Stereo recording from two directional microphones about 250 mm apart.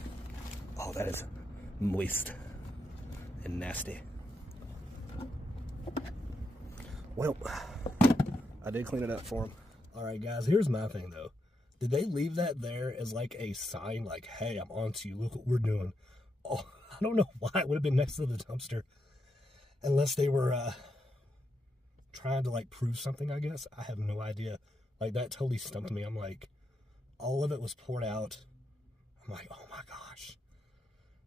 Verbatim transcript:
Oh, that is moist and nasty. Well, I did clean it up for them. All right, guys, here's my thing, though. Did they leave that there as like a sign, like, hey, I'm on to you, look what we're doing? Oh, I don't know why it would have been next to the dumpster. Unless they were uh, trying to, like, prove something, I guess. I have no idea. Like, that totally stumped me. I'm like, all of it was poured out. I'm like, oh, my gosh.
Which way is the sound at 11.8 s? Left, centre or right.
Centre.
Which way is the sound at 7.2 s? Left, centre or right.
Centre.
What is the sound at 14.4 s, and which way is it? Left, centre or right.
Speech, right.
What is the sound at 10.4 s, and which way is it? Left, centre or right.
Speech, right.